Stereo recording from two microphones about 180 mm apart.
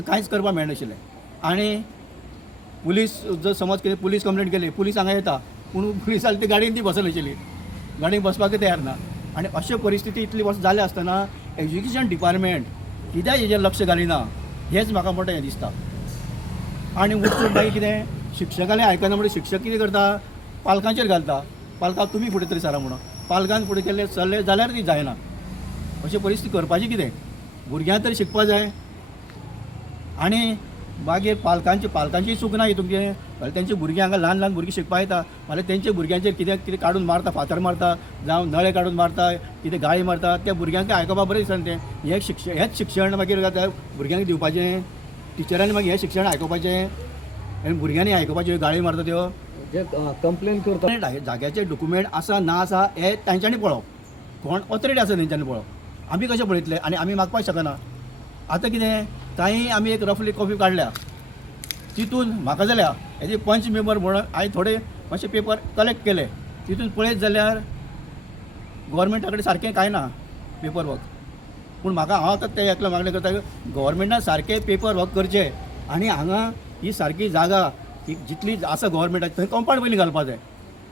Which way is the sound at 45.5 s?
20° right (ahead or behind).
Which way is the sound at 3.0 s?
50° right (ahead or behind).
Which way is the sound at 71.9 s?
15° right (ahead or behind).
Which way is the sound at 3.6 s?
15° right (ahead or behind).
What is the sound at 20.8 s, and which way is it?
A man's voice, 5° right (ahead or behind).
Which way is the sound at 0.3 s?
15° right (ahead or behind).